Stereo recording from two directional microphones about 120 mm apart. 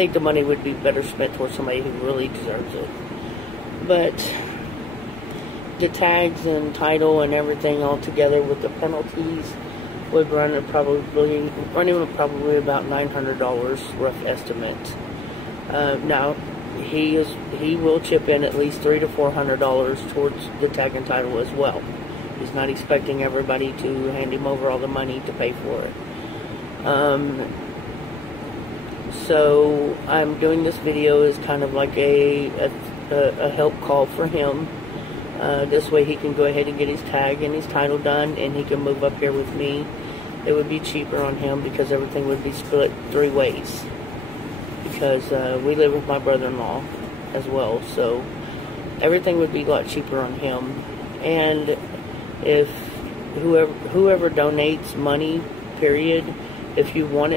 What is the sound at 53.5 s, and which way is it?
Speech, 55° left (ahead or behind).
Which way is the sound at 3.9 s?
75° left (ahead or behind).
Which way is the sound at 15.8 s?
55° left (ahead or behind).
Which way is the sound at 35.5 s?
55° left (ahead or behind).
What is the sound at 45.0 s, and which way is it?
Speech, 60° left (ahead or behind).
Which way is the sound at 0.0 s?
55° left (ahead or behind).